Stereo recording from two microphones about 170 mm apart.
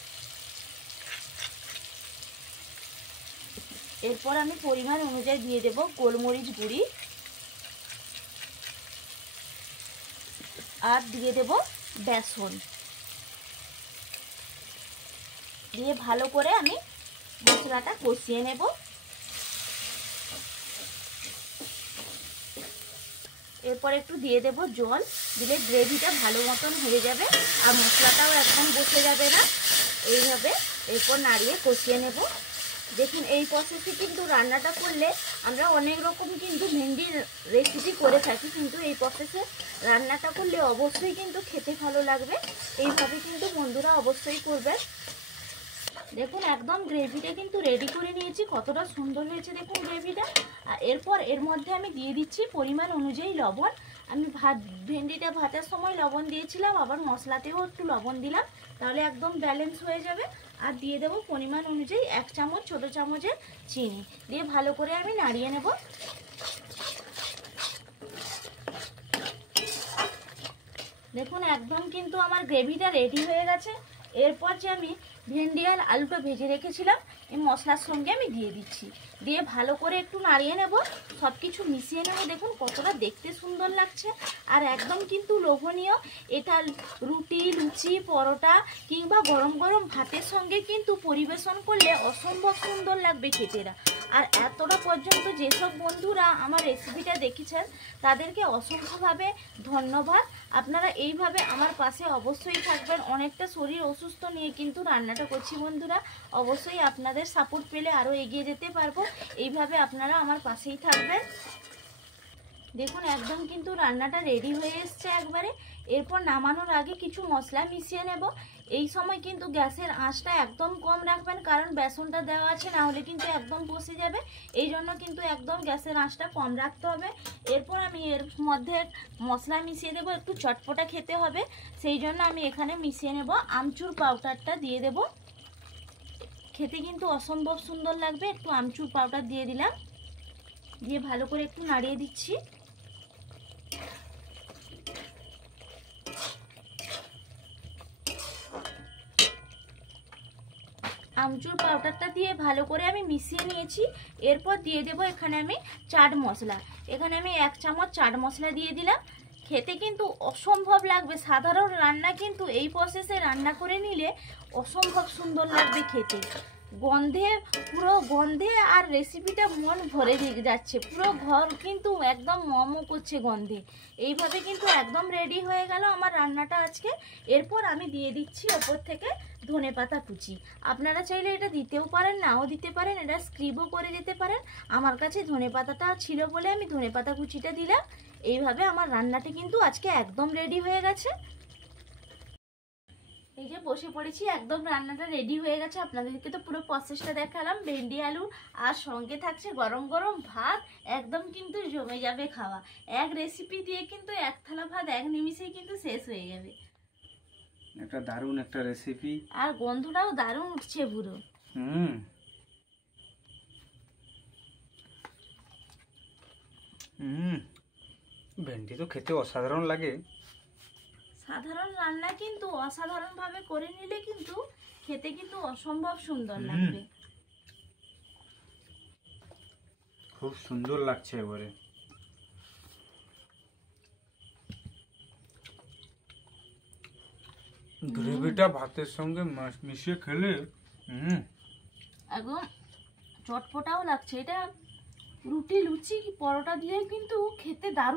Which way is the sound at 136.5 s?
45° right (ahead or behind).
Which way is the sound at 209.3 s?
20° left (ahead or behind).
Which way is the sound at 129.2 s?
40° right (ahead or behind).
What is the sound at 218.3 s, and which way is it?
Speech, centre (ahead or behind).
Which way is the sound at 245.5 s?
10° left (ahead or behind).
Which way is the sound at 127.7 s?
35° right (ahead or behind).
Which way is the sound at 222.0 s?
15° left (ahead or behind).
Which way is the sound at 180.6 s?
55° right (ahead or behind).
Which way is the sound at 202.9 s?
5° left (ahead or behind).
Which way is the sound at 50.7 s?
40° right (ahead or behind).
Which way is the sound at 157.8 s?
45° right (ahead or behind).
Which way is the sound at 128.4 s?
20° right (ahead or behind).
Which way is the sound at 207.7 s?
10° right (ahead or behind).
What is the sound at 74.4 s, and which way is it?
Speech, 45° right (ahead or behind).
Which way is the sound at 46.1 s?
45° right (ahead or behind).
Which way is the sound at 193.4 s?
10° left (ahead or behind).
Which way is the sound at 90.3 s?
60° right (ahead or behind).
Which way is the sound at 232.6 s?
10° right (ahead or behind).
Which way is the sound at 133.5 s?
25° right (ahead or behind).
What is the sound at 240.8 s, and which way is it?
Speech, 15° right (ahead or behind).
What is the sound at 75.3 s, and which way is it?
A woman's voice, 55° right (ahead or behind).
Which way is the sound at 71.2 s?
45° right (ahead or behind).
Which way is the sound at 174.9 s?
50° right (ahead or behind).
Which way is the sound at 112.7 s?
55° right (ahead or behind).